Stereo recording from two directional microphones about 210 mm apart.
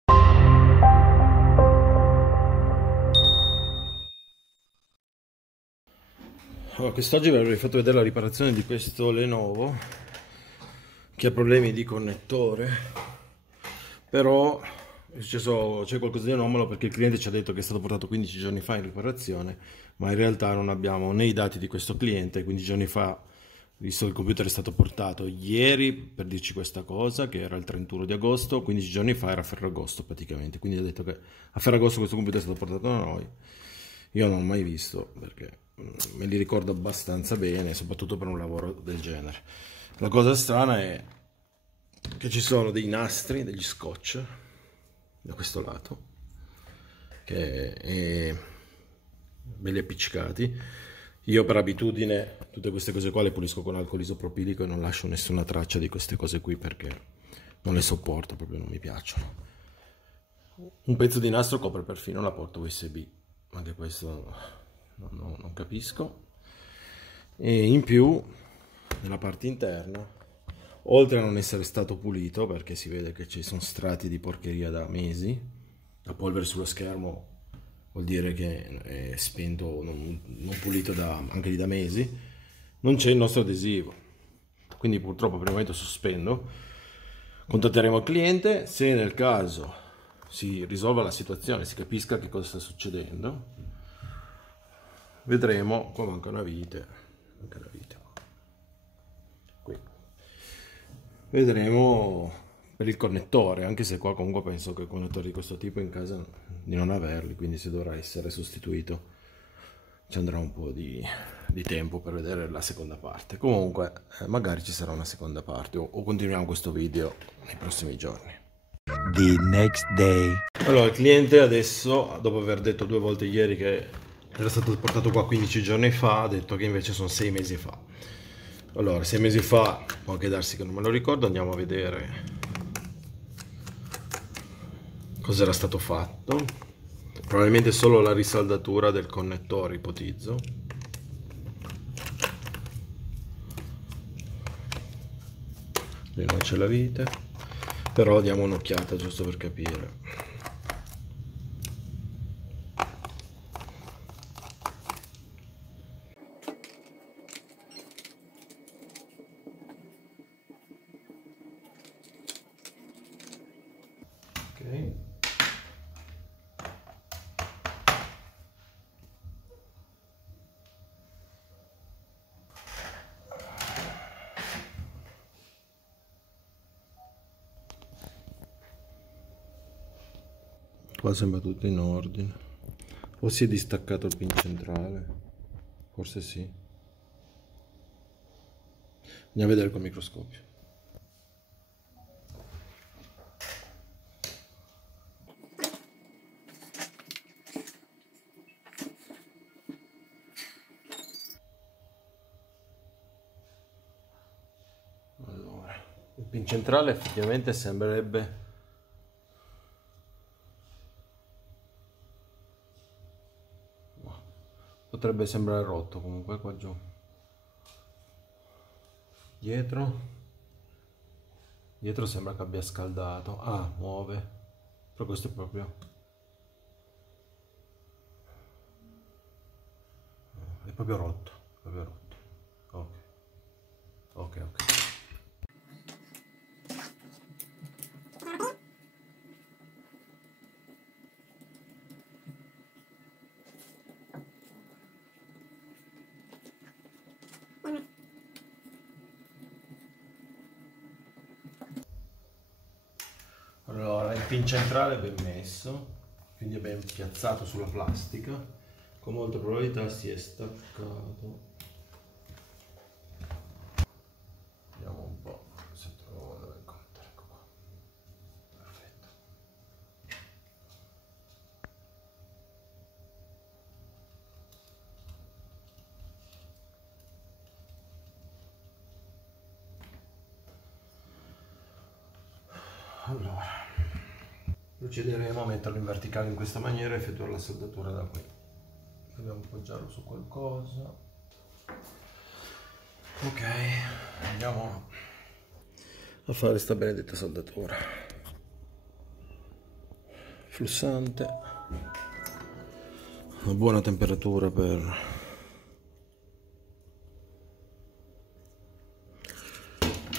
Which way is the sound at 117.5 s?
30° right (ahead or behind).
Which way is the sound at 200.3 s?
Centre (ahead or behind).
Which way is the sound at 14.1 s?
15° right (ahead or behind).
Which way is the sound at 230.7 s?
15° left (ahead or behind).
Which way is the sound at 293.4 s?
Centre (ahead or behind).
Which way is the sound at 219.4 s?
15° left (ahead or behind).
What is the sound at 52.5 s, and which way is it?
Speech, 45° left (ahead or behind).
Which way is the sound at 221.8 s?
25° left (ahead or behind).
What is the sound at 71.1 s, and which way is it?
Speech, 50° left (ahead or behind).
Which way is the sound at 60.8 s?
30° left (ahead or behind).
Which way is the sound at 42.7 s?
Centre (ahead or behind).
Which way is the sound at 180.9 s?
10° right (ahead or behind).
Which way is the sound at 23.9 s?
45° left (ahead or behind).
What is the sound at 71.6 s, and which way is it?
Speech, 45° left (ahead or behind).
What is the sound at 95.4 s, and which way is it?
Speech, 20° left (ahead or behind).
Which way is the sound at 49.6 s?
5° right (ahead or behind).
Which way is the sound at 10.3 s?
50° left (ahead or behind).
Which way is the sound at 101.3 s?
50° left (ahead or behind).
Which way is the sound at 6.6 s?
25° left (ahead or behind).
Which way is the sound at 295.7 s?
45° left (ahead or behind).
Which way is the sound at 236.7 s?
Centre (ahead or behind).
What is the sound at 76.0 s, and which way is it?
Speech, 30° left (ahead or behind).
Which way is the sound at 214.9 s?
20° left (ahead or behind).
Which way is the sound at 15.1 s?
15° left (ahead or behind).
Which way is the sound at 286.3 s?
Centre (ahead or behind).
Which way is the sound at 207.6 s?
20° left (ahead or behind).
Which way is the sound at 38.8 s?
35° right (ahead or behind).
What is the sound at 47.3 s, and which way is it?
Speech, 25° right (ahead or behind).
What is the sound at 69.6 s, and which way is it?
Speech, 20° left (ahead or behind).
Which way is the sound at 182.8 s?
5° left (ahead or behind).